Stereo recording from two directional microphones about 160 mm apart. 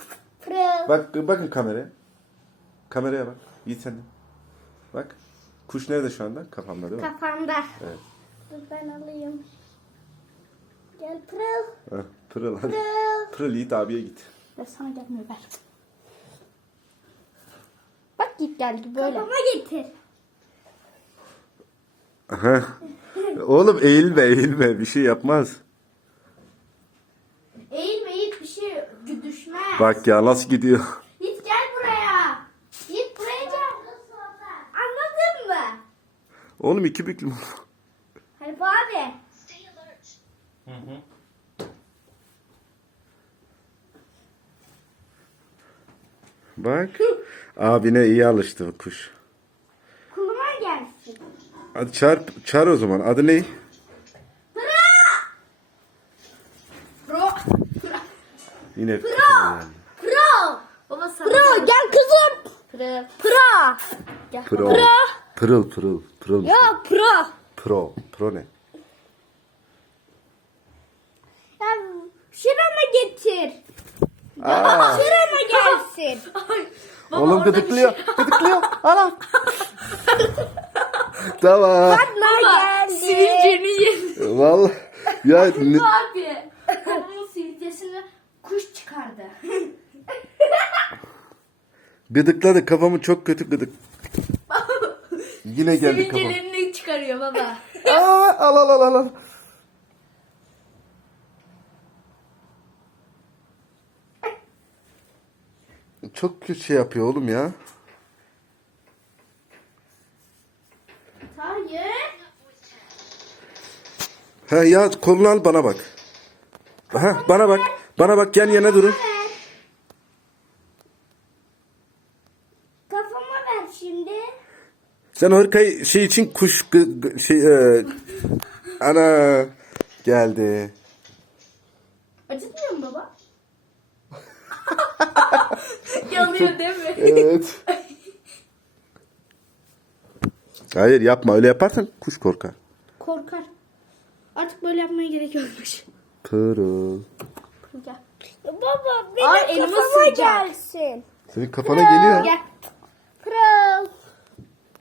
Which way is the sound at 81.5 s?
15° left (ahead or behind).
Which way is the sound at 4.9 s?
Centre (ahead or behind).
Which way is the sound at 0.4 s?
Centre (ahead or behind).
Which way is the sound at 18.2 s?
25° left (ahead or behind).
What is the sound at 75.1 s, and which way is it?
Speech, 35° left (ahead or behind).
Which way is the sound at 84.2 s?
20° left (ahead or behind).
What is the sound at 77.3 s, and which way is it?
A man's voice, 15° right (ahead or behind).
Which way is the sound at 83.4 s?
40° left (ahead or behind).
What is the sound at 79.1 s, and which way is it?
Chuckle, 5° left (ahead or behind).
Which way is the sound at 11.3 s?
20° left (ahead or behind).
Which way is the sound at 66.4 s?
70° left (ahead or behind).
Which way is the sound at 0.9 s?
10° left (ahead or behind).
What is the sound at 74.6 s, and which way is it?
Speech, 20° left (ahead or behind).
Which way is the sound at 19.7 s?
Centre (ahead or behind).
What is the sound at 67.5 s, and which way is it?
Speech, 15° right (ahead or behind).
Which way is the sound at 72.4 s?
5° left (ahead or behind).